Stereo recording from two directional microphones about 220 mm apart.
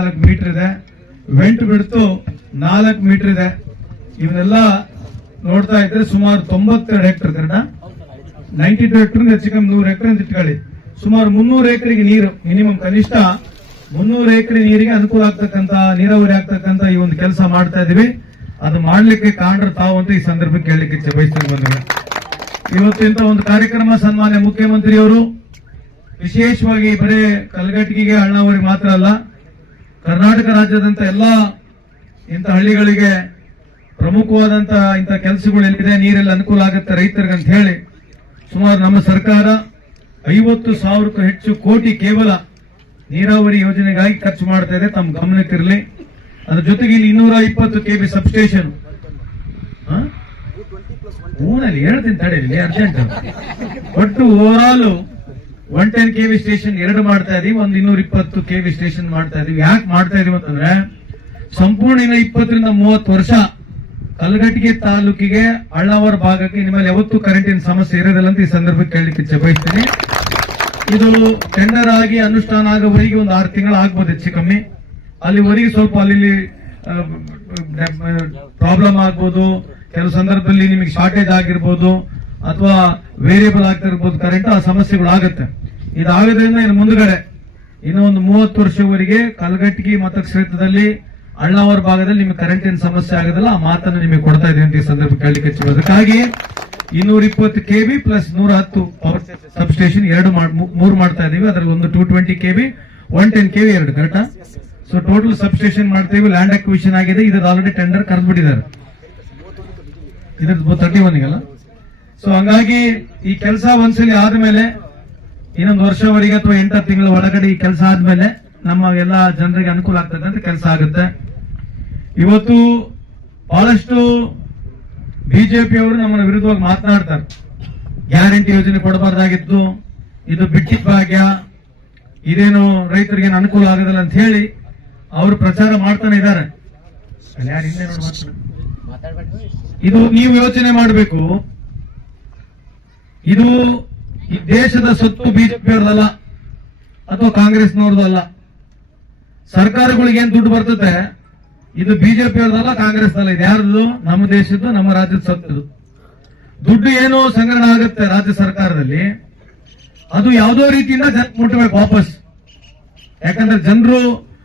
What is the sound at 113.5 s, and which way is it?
A man's voice, 50° left (ahead or behind).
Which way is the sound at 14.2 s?
50° left (ahead or behind).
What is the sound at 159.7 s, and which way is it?
A man's voice, 50° left (ahead or behind).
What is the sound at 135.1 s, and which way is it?
A man's voice, 50° left (ahead or behind).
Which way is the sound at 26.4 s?
50° left (ahead or behind).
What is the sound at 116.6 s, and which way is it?
A man's voice, 50° left (ahead or behind).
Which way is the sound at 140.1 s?
50° left (ahead or behind).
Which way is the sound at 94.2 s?
50° left (ahead or behind).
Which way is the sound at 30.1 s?
50° left (ahead or behind).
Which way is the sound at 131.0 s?
50° left (ahead or behind).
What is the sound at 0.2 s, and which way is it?
A man's voice, 50° left (ahead or behind).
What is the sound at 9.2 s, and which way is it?
A man's voice, 45° left (ahead or behind).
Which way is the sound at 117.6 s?
55° left (ahead or behind).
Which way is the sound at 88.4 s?
45° left (ahead or behind).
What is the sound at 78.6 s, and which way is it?
A man's voice, 50° left (ahead or behind).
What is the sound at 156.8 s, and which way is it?
A man's voice, 50° left (ahead or behind).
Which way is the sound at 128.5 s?
50° left (ahead or behind).